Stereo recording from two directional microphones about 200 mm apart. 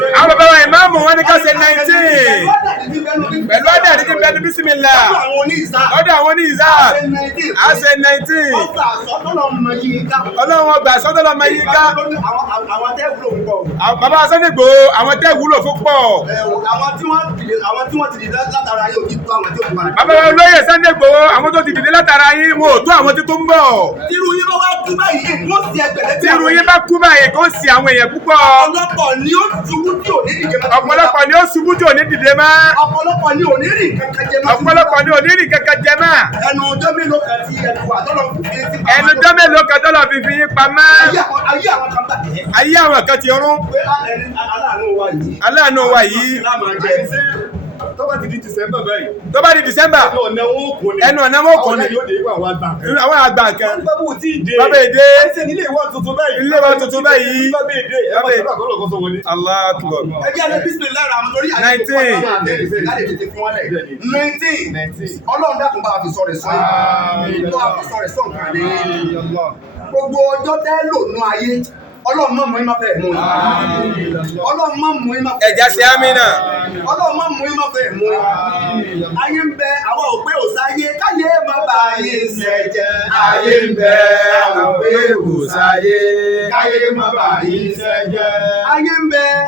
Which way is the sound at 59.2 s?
15° right (ahead or behind).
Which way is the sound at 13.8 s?
15° right (ahead or behind).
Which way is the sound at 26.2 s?
10° right (ahead or behind).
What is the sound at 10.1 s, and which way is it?
A man's voice, 15° right (ahead or behind).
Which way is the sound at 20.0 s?
5° right (ahead or behind).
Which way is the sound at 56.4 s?
15° right (ahead or behind).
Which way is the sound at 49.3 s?
15° right (ahead or behind).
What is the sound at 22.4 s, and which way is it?
A man's voice, 10° right (ahead or behind).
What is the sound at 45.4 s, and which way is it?
A man's voice, 15° right (ahead or behind).